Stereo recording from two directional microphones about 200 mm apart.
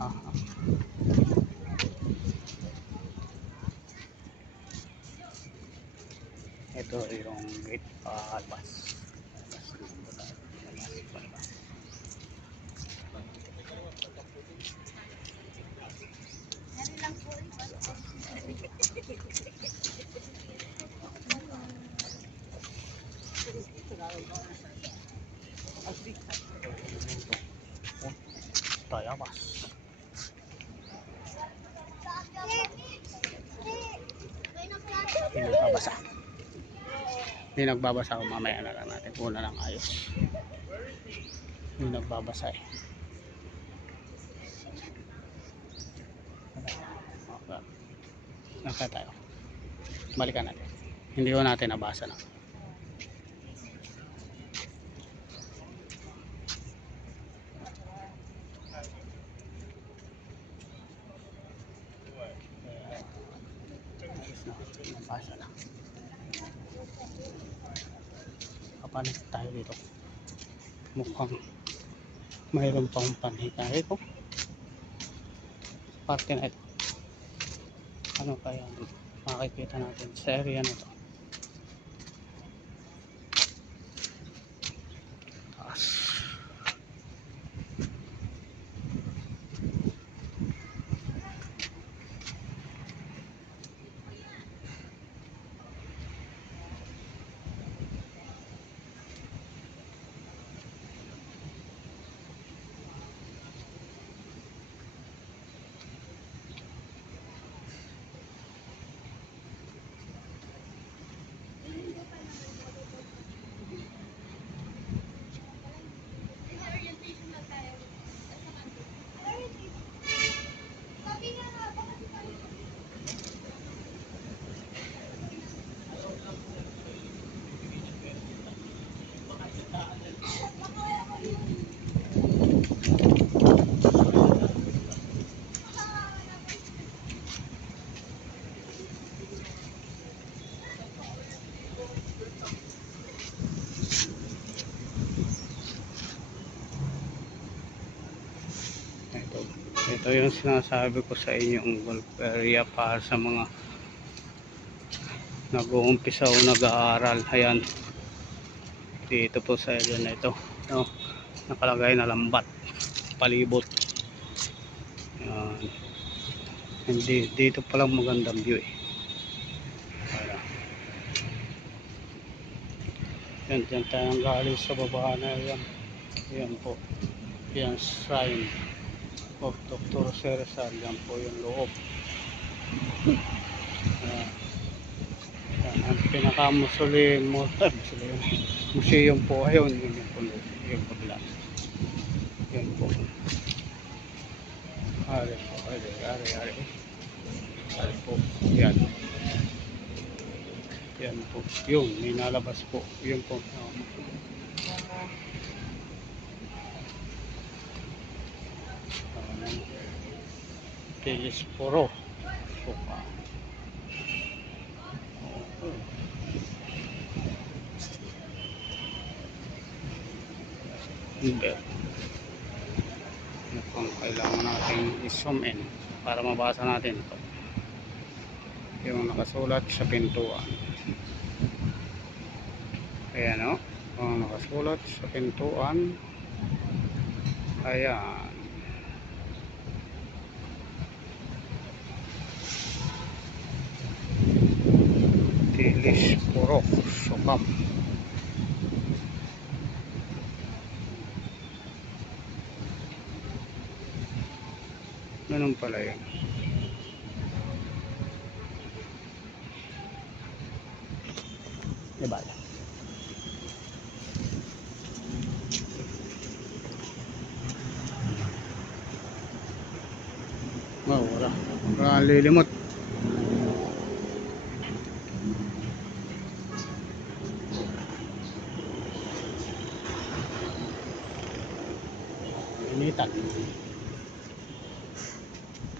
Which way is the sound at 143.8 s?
5° right (ahead or behind).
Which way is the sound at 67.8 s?
5° right (ahead or behind).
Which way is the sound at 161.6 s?
15° left (ahead or behind).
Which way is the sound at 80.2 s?
10° left (ahead or behind).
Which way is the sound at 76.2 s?
15° left (ahead or behind).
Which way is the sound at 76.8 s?
5° left (ahead or behind).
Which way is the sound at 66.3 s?
Centre (ahead or behind).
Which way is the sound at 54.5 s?
5° right (ahead or behind).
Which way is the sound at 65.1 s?
25° left (ahead or behind).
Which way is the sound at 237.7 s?
10° left (ahead or behind).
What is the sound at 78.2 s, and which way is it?
Speech, 20° left (ahead or behind).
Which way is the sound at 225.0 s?
5° left (ahead or behind).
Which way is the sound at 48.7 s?
10° left (ahead or behind).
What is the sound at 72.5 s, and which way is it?
Speech, 15° left (ahead or behind).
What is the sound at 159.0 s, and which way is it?
Speech, 10° left (ahead or behind).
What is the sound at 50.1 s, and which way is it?
A man's voice, 15° left (ahead or behind).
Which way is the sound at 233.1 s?
5° left (ahead or behind).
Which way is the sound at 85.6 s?
15° left (ahead or behind).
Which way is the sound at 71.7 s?
Centre (ahead or behind).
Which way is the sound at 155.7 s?
20° left (ahead or behind).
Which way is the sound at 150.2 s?
25° left (ahead or behind).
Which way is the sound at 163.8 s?
15° right (ahead or behind).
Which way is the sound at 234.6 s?
10° left (ahead or behind).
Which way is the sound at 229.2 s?
10° left (ahead or behind).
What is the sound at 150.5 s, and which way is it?
Speech, 10° left (ahead or behind).